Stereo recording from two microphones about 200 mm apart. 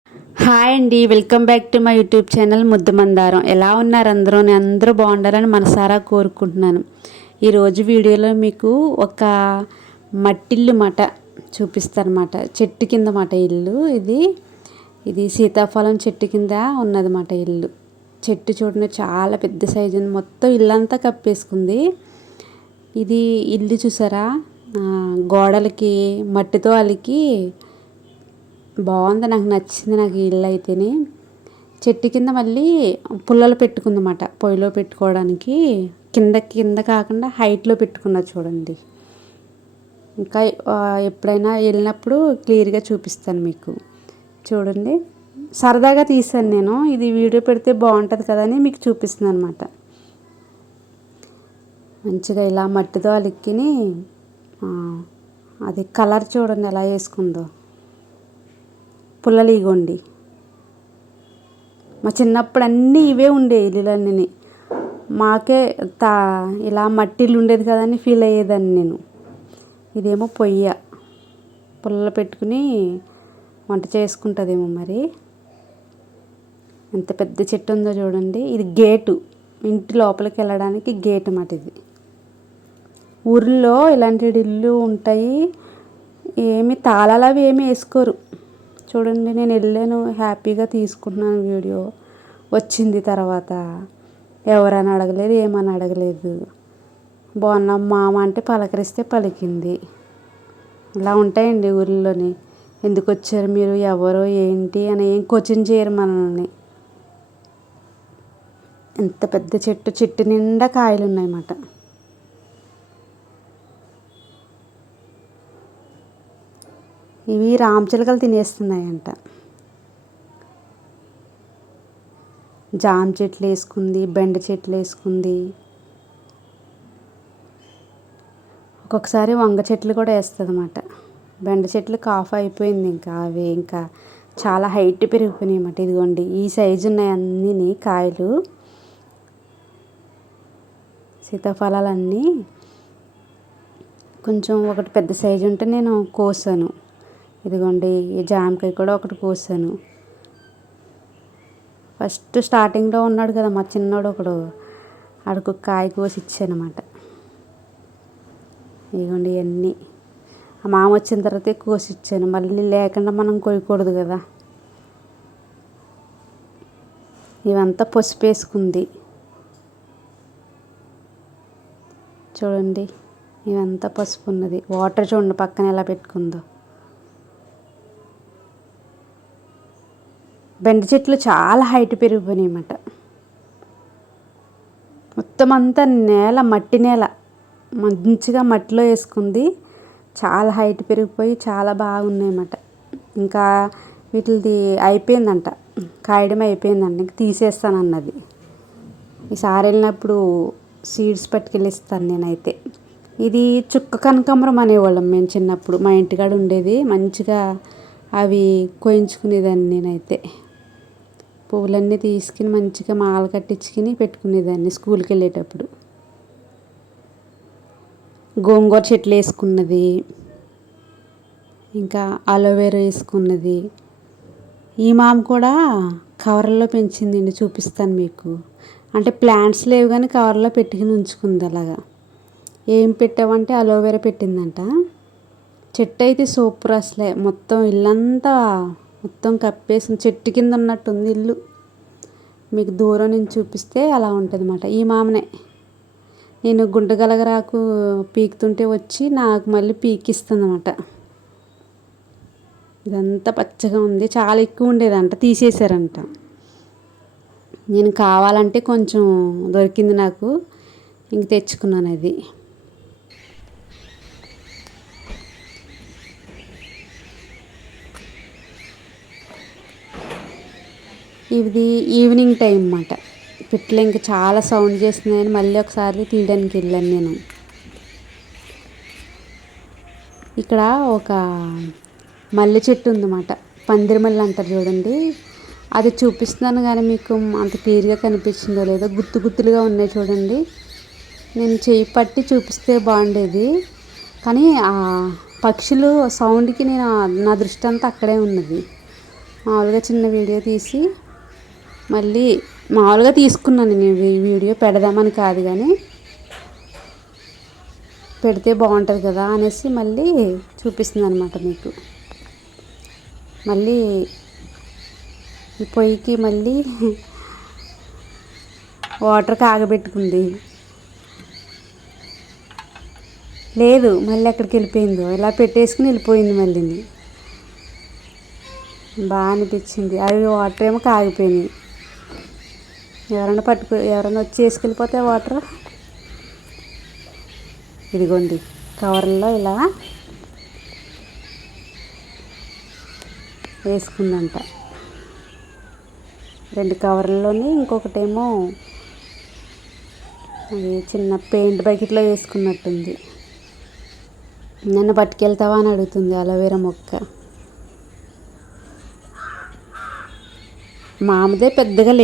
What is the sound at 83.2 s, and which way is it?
A woman's voice, 10° right (ahead or behind).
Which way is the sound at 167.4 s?
10° right (ahead or behind).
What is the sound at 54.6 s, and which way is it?
Speech, 5° right (ahead or behind).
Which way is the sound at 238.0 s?
15° right (ahead or behind).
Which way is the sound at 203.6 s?
10° right (ahead or behind).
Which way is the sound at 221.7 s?
25° right (ahead or behind).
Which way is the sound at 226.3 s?
25° right (ahead or behind).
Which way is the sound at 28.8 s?
20° right (ahead or behind).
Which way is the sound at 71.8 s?
5° right (ahead or behind).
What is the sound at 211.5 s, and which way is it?
A woman's voice, 25° right (ahead or behind).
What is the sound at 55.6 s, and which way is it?
A woman's voice, 15° right (ahead or behind).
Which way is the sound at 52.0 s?
15° right (ahead or behind).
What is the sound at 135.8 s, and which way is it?
A woman's voice, 5° right (ahead or behind).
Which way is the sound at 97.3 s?
10° right (ahead or behind).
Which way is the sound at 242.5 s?
20° right (ahead or behind).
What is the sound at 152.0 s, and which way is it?
A woman's voice, 10° right (ahead or behind).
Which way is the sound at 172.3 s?
5° right (ahead or behind).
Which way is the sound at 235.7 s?
20° right (ahead or behind).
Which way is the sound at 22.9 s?
25° right (ahead or behind).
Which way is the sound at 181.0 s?
10° right (ahead or behind).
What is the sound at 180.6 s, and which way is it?
A woman's voice, 10° right (ahead or behind).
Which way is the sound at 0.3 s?
40° right (ahead or behind).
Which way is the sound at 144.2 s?
5° right (ahead or behind).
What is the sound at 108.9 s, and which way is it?
Speech, 10° right (ahead or behind).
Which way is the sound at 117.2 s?
10° right (ahead or behind).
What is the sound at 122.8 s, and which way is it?
A woman's voice, 10° right (ahead or behind).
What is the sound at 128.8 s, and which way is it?
A woman's voice, 5° right (ahead or behind).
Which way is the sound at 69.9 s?
10° right (ahead or behind).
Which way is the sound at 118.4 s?
10° left (ahead or behind).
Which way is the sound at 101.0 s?
5° right (ahead or behind).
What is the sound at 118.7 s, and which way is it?
A woman's voice, 10° right (ahead or behind).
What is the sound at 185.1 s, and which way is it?
A woman's voice, 5° right (ahead or behind).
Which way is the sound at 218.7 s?
25° right (ahead or behind).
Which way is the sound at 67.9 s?
10° right (ahead or behind).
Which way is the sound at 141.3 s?
10° right (ahead or behind).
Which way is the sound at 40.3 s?
20° right (ahead or behind).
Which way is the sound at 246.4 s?
20° right (ahead or behind).